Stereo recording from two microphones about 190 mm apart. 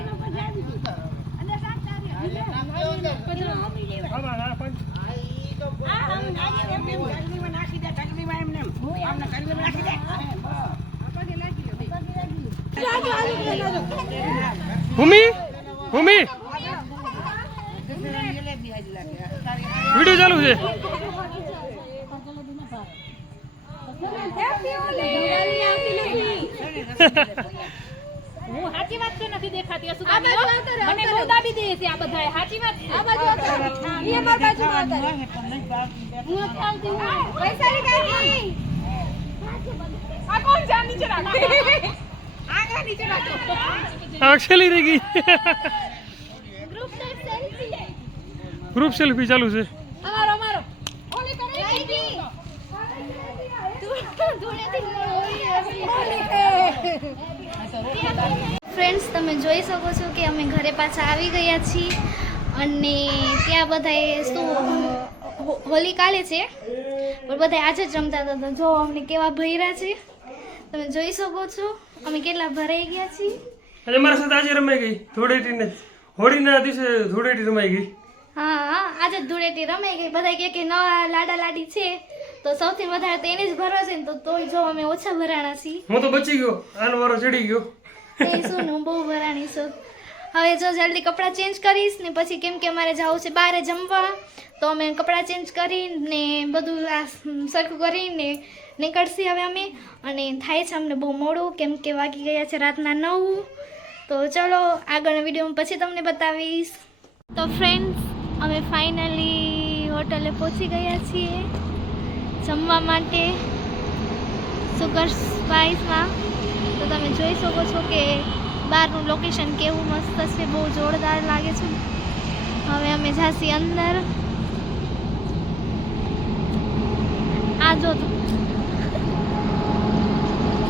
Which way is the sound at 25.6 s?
35° left (ahead or behind).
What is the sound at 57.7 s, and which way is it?
Speech, 35° left (ahead or behind).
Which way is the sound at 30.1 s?
35° left (ahead or behind).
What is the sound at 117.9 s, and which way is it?
Speech, 5° right (ahead or behind).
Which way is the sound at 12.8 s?
Centre (ahead or behind).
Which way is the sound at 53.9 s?
Centre (ahead or behind).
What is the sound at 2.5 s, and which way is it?
Vehicle, 65° left (ahead or behind).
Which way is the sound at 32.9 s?
25° left (ahead or behind).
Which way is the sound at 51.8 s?
40° left (ahead or behind).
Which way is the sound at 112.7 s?
5° left (ahead or behind).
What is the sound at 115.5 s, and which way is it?
Speech, 5° right (ahead or behind).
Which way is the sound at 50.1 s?
10° right (ahead or behind).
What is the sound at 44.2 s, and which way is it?
A woman's voice, centre (ahead or behind).